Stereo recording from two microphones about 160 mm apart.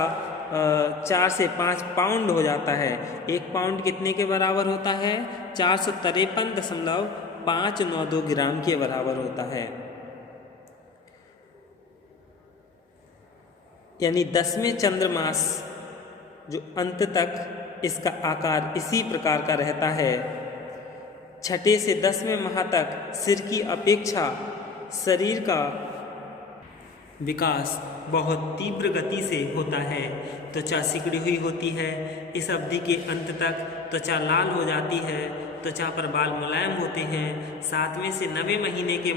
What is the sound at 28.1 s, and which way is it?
A man's voice, 90° left.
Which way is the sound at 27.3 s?
70° left (ahead or behind).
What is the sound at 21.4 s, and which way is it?
A woman's voice, 20° left (ahead or behind).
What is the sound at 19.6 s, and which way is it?
A woman's voice, 20° left (ahead or behind).